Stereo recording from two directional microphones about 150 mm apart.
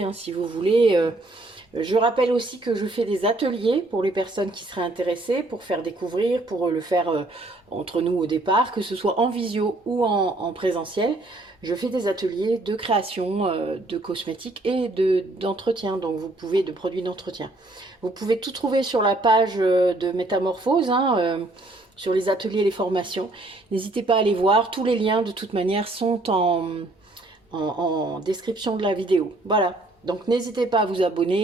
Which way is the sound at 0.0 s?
40° right (ahead or behind).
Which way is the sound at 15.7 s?
30° right (ahead or behind).